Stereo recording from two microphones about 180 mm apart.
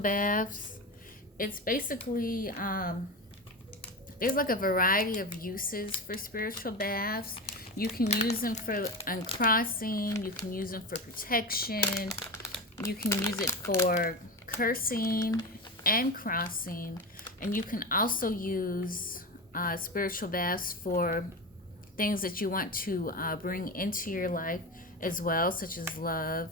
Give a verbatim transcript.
baths. It's basically, um, there's like a variety of uses for spiritual baths. You can use them for uncrossing. You can use them for protection. You can use it for cursing and crossing. And you can also use uh, spiritual baths for things that you want to uh, bring into your life as well, such as love,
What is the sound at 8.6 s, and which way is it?
A woman's voice, 55° left (ahead or behind).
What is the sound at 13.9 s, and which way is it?
Speech, 50° left (ahead or behind).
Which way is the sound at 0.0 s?
50° left (ahead or behind).